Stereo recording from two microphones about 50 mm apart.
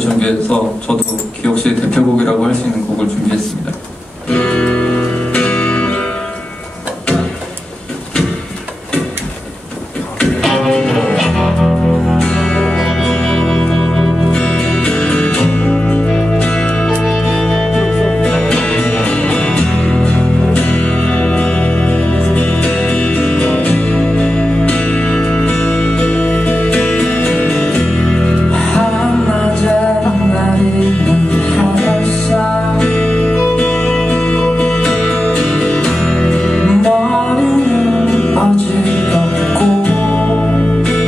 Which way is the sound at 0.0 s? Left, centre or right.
Centre.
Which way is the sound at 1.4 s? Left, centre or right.
Left.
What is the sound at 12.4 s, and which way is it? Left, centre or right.
Music, centre.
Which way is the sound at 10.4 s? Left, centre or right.
Centre.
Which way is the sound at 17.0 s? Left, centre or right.
Centre.